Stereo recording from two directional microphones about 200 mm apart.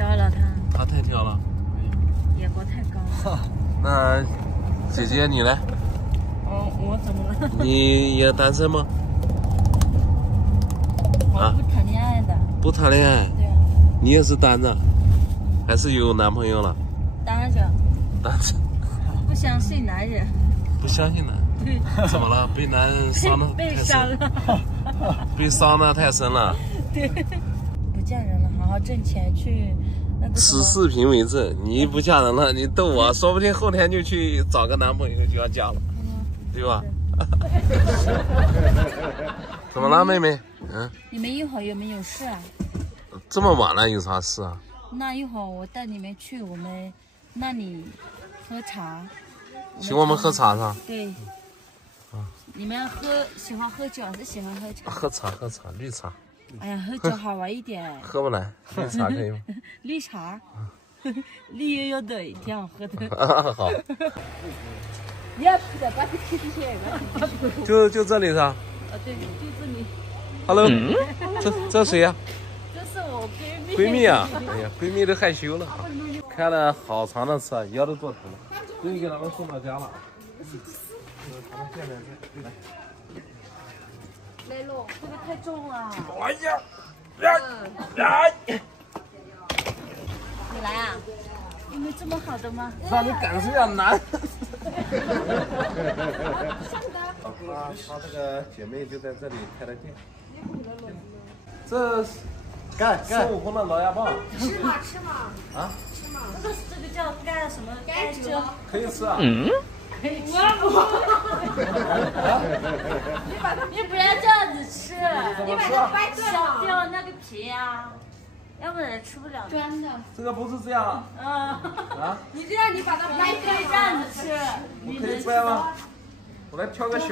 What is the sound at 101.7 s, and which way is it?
Speech, 15° right (ahead or behind).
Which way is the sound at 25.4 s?
40° right (ahead or behind).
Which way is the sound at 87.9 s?
Centre (ahead or behind).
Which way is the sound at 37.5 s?
Centre (ahead or behind).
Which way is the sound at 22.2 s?
45° right (ahead or behind).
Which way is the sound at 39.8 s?
15° right (ahead or behind).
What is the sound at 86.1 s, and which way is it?
Speech, centre (ahead or behind).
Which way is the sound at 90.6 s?
Centre (ahead or behind).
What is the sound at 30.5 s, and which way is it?
Speech, 25° right (ahead or behind).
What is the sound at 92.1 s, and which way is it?
Speech, centre (ahead or behind).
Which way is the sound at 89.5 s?
5° right (ahead or behind).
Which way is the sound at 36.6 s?
35° right (ahead or behind).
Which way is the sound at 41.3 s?
40° right (ahead or behind).